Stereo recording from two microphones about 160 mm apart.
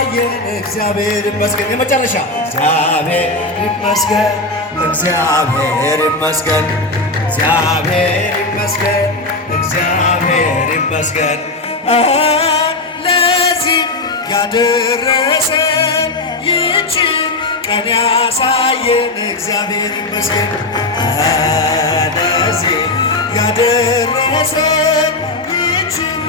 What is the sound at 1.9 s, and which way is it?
Speech, 50° left (ahead or behind).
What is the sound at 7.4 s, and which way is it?
Music, 10° right (ahead or behind).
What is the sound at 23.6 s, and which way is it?
Music, 35° left (ahead or behind).